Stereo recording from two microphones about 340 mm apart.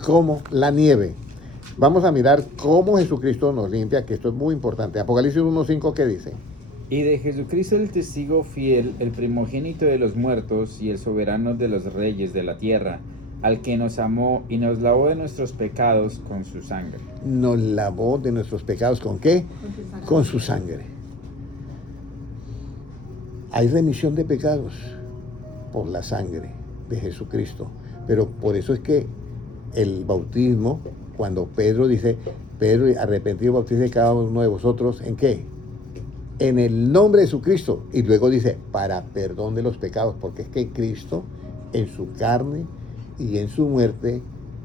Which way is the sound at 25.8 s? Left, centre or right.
Centre.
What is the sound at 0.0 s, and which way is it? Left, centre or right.
Speech, centre.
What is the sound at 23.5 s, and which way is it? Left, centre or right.
Speech, centre.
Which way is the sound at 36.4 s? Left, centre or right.
Centre.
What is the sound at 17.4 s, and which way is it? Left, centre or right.
Speech, centre.